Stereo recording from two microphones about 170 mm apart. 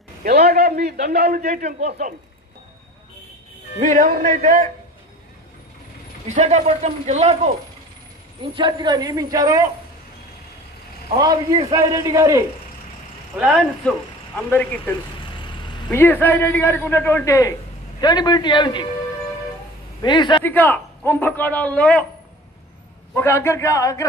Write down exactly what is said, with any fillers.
ఇలాగా మీ దండాలు చేయటం కోసం మీరెవరినైతే విశాఖపట్నం జిల్లాకు ఇన్ఛార్జిగా నియమించారో ఆ విజయసాయి రెడ్డి గారి ప్లాన్స్ అందరికీ తెలుసు. విజయసాయి రెడ్డి గారికి ఉన్నటువంటి క్రెడిబిలిటీ ఏమిటి? విశాఖ కుంభకోణాల్లో ఒక అగ్ర అగ్ర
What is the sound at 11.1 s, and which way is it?
A man's voice, 20° right (ahead or behind).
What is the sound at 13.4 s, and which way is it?
Speech, centre (ahead or behind).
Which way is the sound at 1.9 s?
55° right (ahead or behind).